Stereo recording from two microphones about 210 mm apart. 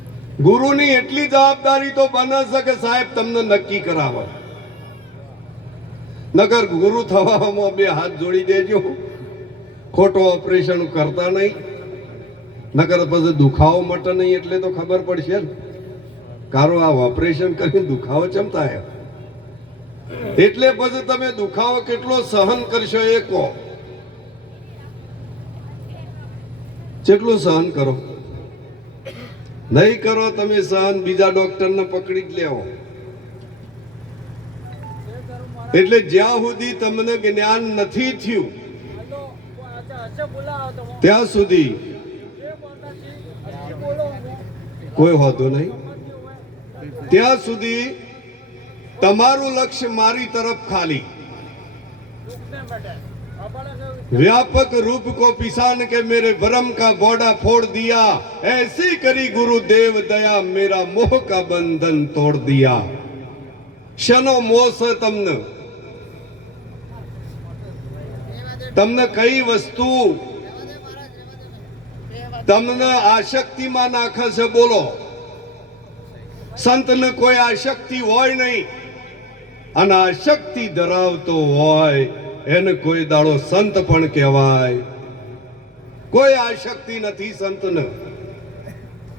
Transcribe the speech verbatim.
ગુરુની એટલી જવાબદારી તો બને છે કે સાહેબ તમને નક્કી કરાવે, નગર ગુરુ થવામાં બે હાથ જોડી દેજો, ખોટો ઓપરેશન કરતા નહીં, નગર પછી દુખાવો મટે નહીં એટલે તો ખબર પડશે ને કારો આ ઓપરેશન કરીને દુખાવો ચમ થાય, એટલે પછી તમે દુખાવો કેટલો સહન કરશો એ કહો, કેટલું સહન કરો, નહીં કરો તમે સહન બીજા ડોક્ટરને પકડી જ લેવો. એટલે જ્યાં સુધી તમને જ્ઞાન નથી થયું ત્યાં સુધી કોઈ હોતો નહીં, ત્યાં સુધી તમારું લક્ષ્ય મારી તરફ ખાલી. व्यापक रूप को पिसान के मेरे भरम का बॉडा फोड़ दिया, ऐसी करी गुरुदेव दया मेरा मोह का बंधन तोड़ दिया. शनो मोह से तमने तमने कई वस्तु तमने आशक्ति में नाखे से बोलो. संत ने कोई आशक्ति होय नहीं, અને આશક્તિ ધરાવતો હોય એને કોઈ દાડો સંત પણ કહેવાય. કોઈ આશક્તિ નથી સંતને.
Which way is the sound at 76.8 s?
35° left (ahead or behind).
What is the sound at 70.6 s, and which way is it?
Music, 45° left (ahead or behind).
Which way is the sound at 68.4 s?
45° left (ahead or behind).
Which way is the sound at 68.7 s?
30° left (ahead or behind).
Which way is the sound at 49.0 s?
35° left (ahead or behind).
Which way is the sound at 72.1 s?
40° left (ahead or behind).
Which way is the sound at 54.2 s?
35° left (ahead or behind).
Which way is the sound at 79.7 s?
35° left (ahead or behind).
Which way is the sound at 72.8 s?
30° left (ahead or behind).